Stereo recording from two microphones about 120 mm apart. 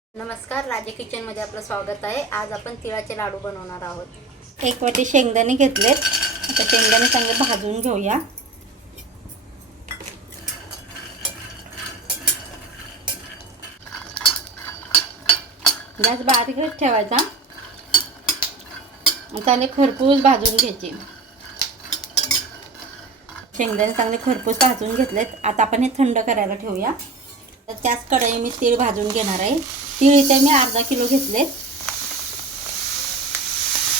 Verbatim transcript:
नमस्कार, राजे किचन मध्ये आपलं स्वागत आहे। आज आपण तिळाचे लाडू बनवणार आहोत। एक वाटी शेंगदाणे घेतलेत। आता शेंगदाणे चांगले भाजून घेऊया। गॅस बारीकच ठेवायचा। चांगले खरपूस भाजून घ्यायचे। शेंगदाणे चांगले खरपूस भाजून घेतलेत। आता आपण हे थंड करायला ठेवूया। तर त्याच कढई मी तीळ भाजून घेणार आहे। तीळ इथे मी अर्धा किलो घेतलेत।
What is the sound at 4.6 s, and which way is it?
Speech, 90° right.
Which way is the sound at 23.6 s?
90° right.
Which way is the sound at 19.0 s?
55° right (ahead or behind).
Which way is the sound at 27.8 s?
90° right.